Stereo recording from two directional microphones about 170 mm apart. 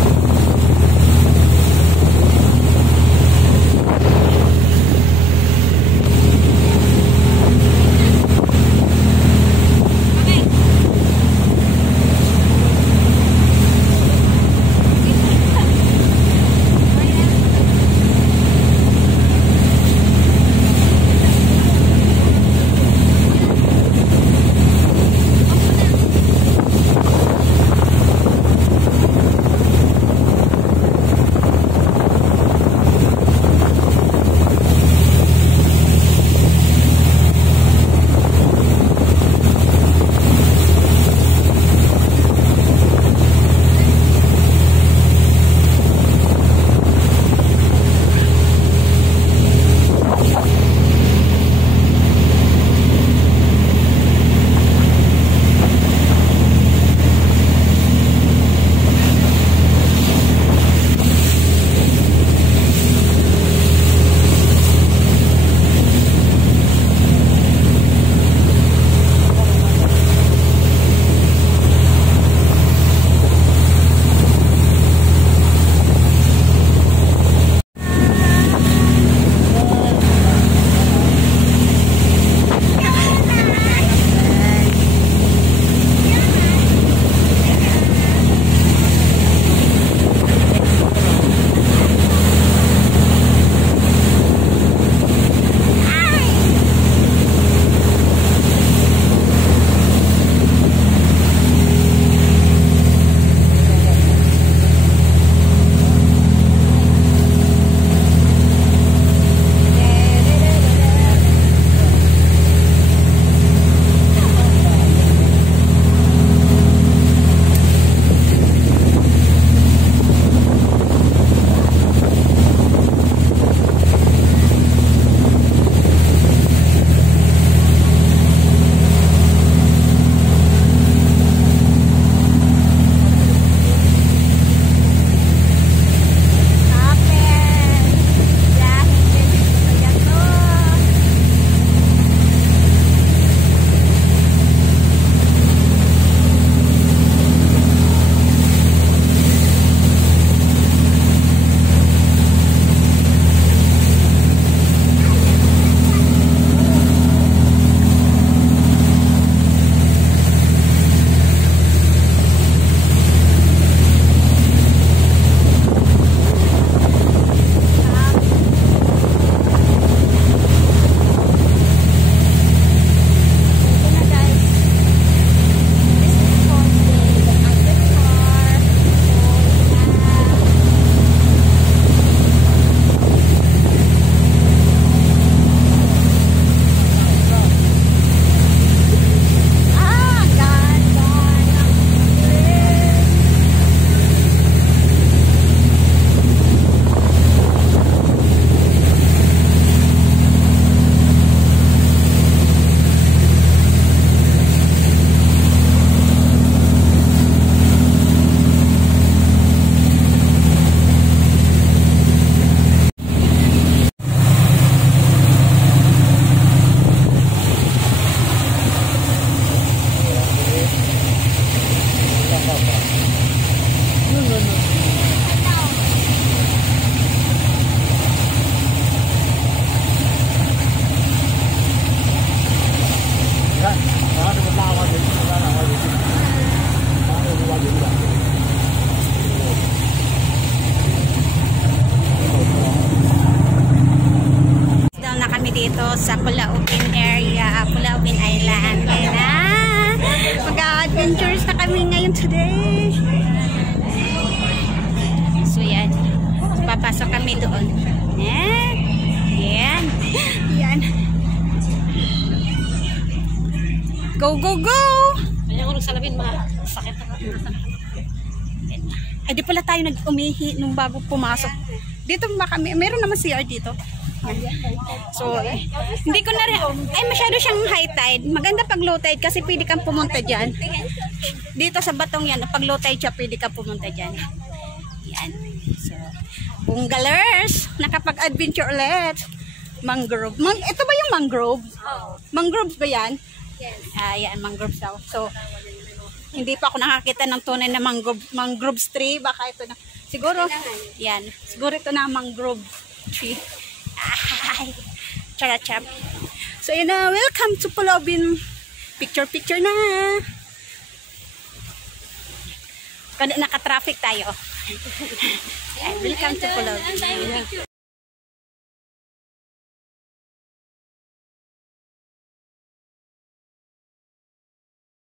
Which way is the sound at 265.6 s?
55° left (ahead or behind).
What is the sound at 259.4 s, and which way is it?
Music, centre (ahead or behind).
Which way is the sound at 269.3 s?
5° right (ahead or behind).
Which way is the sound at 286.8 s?
5° right (ahead or behind).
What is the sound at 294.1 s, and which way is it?
Speech, 15° right (ahead or behind).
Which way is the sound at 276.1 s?
5° right (ahead or behind).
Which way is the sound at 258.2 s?
5° right (ahead or behind).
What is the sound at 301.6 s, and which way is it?
Speech, centre (ahead or behind).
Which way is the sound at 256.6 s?
Centre (ahead or behind).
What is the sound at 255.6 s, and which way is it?
Vehicle, centre (ahead or behind).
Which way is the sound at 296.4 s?
Centre (ahead or behind).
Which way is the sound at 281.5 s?
15° right (ahead or behind).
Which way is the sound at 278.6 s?
20° right (ahead or behind).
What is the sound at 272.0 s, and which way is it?
A woman's voice, 5° left (ahead or behind).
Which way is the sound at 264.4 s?
Centre (ahead or behind).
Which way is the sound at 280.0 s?
5° left (ahead or behind).